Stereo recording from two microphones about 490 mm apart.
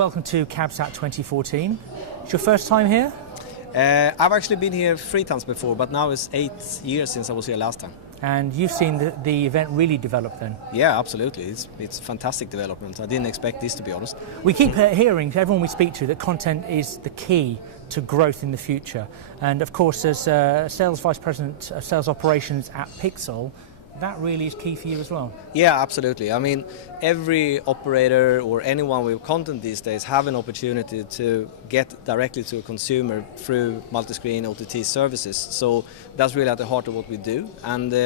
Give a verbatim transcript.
Welcome to CABSAT twenty fourteen. It's your first time here? Uh, I've actually been here three times before, but now it's eight years since I was here last time. And you've seen the, the event really develop then? Yeah, absolutely. It's, it's fantastic development. I didn't expect this, to be honest. We keep hearing, everyone we speak to, that content is the key to growth in the future. And of course, as uh, Sales Vice President of Sales Operations at Pixel, that really is key for you as well. Yeah, absolutely. I mean, every operator or anyone with content these days have an opportunity to get directly to a consumer through multi-screen O T T services. So that's really at the heart of what we do. And uh,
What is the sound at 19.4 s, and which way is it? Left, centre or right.
Speech, right.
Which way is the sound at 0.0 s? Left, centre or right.
Right.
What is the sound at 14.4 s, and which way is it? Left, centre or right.
Speech, right.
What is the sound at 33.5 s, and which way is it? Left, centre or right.
Speech, left.